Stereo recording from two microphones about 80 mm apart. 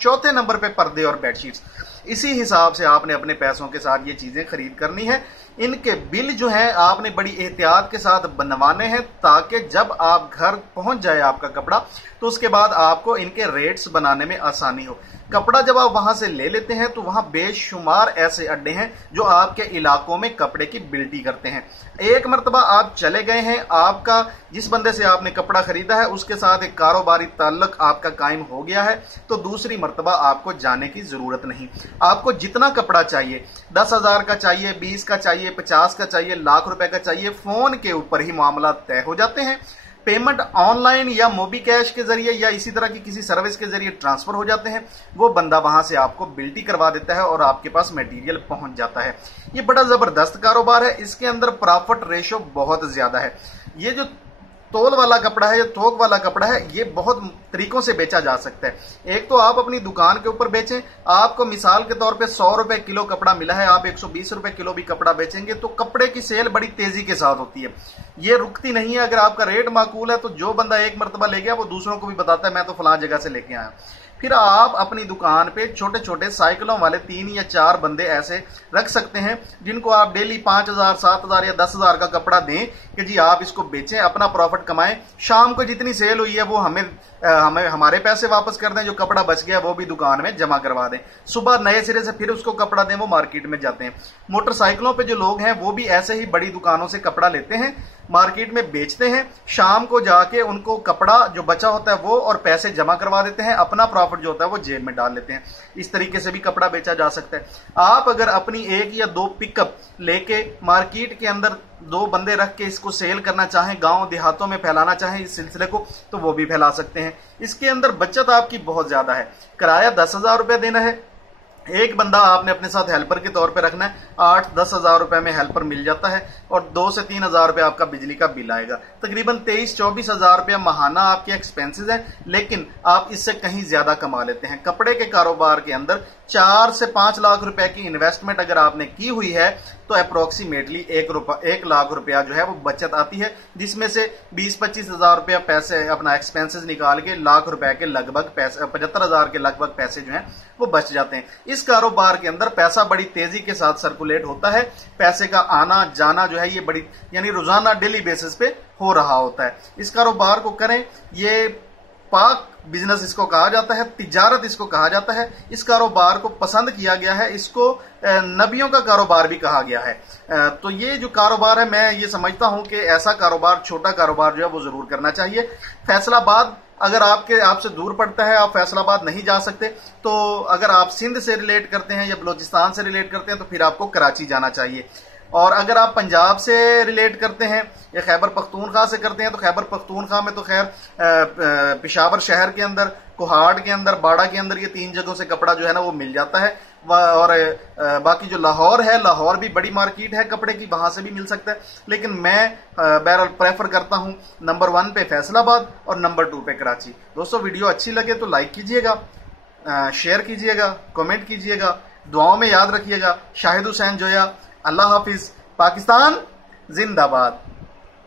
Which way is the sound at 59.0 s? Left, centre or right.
Right.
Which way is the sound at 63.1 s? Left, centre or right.
Left.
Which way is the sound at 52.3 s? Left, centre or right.
Left.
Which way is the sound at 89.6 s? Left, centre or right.
Left.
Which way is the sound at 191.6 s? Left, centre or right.
Right.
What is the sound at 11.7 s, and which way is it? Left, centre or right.
Speech, right.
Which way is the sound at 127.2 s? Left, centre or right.
Left.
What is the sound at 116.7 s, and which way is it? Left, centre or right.
Speech, right.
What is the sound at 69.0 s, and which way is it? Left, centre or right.
Speech, left.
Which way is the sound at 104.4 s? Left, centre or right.
Left.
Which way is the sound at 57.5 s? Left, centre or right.
Right.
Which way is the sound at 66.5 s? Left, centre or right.
Left.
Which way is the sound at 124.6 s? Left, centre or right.
Right.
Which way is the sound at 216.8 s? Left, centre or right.
Left.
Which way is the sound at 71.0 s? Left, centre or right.
Left.